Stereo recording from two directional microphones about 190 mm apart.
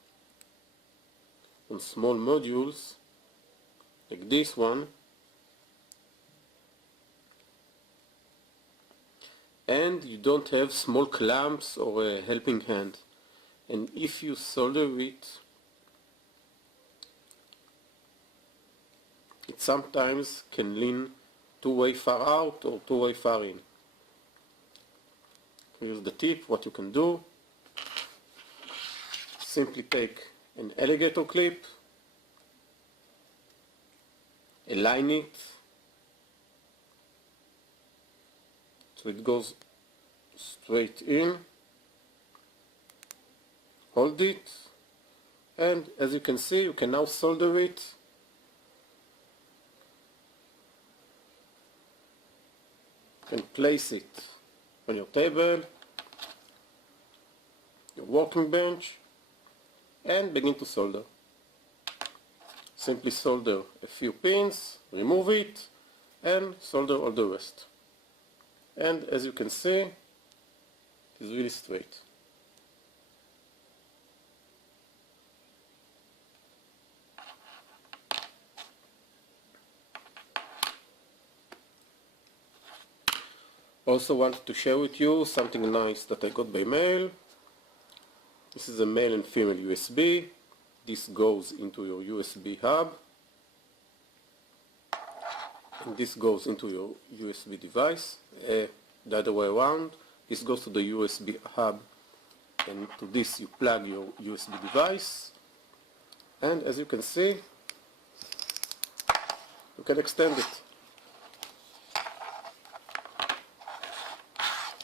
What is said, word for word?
on small modules like this one, and you don't have small clamps or a helping hand. And if you solder it, it sometimes can lean too way far out or too way far in. Here's the tip, what you can do. Simply take an alligator clip, align it so it goes straight in, hold it, and as you can see, you can now solder it and place it on your table, your working bench, and begin to solder. Simply solder a few pins, remove it, and solder all the rest. And as you can see, it is really straight. Also wanted to share with you something nice that I got by mail. This is a male and female U S B. This goes into your U S B hub, and this goes into your U S B device. Uh, the other way around, this goes to the U S B hub, and to this you plug your U S B device, and as you can see, you can extend it.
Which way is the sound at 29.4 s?
20° left (ahead or behind).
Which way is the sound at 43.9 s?
25° left (ahead or behind).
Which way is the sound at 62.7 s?
25° left (ahead or behind).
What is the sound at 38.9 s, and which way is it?
Speech, 25° left (ahead or behind).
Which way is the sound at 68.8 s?
25° left (ahead or behind).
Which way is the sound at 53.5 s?
25° left (ahead or behind).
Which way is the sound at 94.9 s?
25° left (ahead or behind).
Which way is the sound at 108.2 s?
5° right (ahead or behind).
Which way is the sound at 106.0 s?
25° left (ahead or behind).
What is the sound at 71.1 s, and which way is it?
Speech, 35° left (ahead or behind).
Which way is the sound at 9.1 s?
25° left (ahead or behind).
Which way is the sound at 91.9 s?
25° left (ahead or behind).